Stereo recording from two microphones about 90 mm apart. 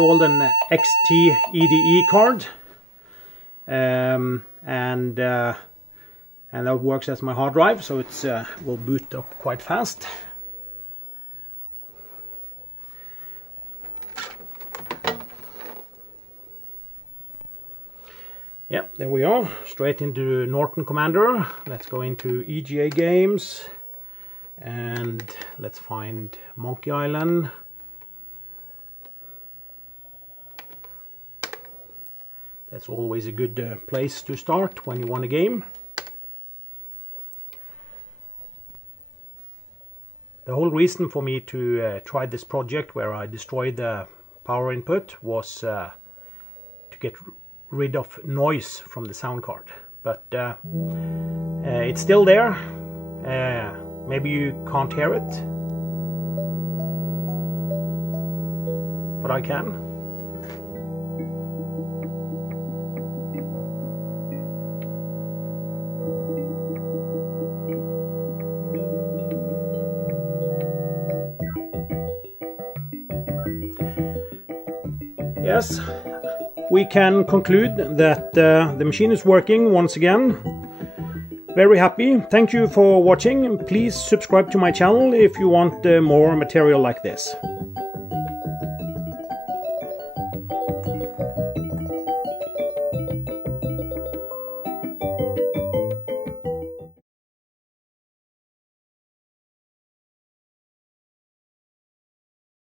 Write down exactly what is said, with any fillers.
Installed an X T E D E card, um, and uh, and that works as my hard drive, so it uh, will boot up quite fast. Yeah, there we are, straight into Norton Commander. Let's go into E G A games and let's find Monkey Island. That's always a good uh, place to start when you want a game. The whole reason for me to uh, try this project where I destroyed the power input was uh, to get rid of noise from the sound card. But uh, uh, it's still there. Uh, maybe you can't hear it, but I can. Yes, we can conclude that uh, the machine is working once again. Very happy. Thank you for watching. Please subscribe to my channel if you want uh, more material like this.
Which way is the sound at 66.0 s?
Centre (ahead or behind).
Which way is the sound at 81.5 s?
5° left (ahead or behind).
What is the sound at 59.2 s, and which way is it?
Speech, 20° left (ahead or behind).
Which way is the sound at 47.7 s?
10° left (ahead or behind).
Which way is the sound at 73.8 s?
20° left (ahead or behind).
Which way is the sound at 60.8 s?
5° right (ahead or behind).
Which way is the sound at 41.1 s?
15° left (ahead or behind).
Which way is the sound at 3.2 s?
10° left (ahead or behind).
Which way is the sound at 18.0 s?
Centre (ahead or behind).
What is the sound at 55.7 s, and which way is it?
Music, centre (ahead or behind).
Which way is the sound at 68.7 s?
20° right (ahead or behind).